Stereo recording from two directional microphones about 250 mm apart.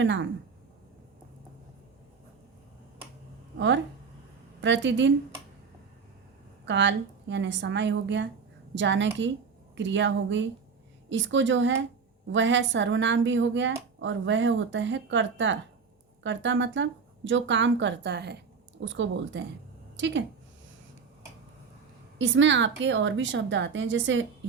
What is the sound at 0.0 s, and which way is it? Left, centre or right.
A woman's voice, right.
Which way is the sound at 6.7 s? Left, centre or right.
Right.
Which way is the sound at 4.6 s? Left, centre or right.
Right.